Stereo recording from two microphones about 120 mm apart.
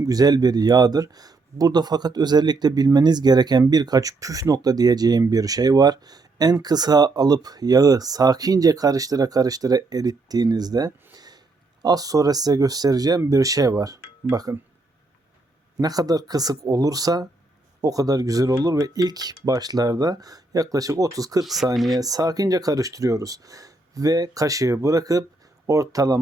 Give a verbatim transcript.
güzel bir yağdır. Burada fakat özellikle bilmeniz gereken birkaç püf nokta diyeceğim bir şey var. En kısa alıp yağı sakince karıştıra karıştıra erittiğinizde az sonra size göstereceğim bir şey var. Bakın. Ne kadar kısık olursa o kadar güzel olur ve ilk başlarda yaklaşık otuz kırk saniye sakince karıştırıyoruz. Ve kaşığı bırakıp ortalama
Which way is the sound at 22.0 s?
30° right (ahead or behind).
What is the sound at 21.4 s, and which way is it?
Speech, centre (ahead or behind).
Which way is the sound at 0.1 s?
35° right (ahead or behind).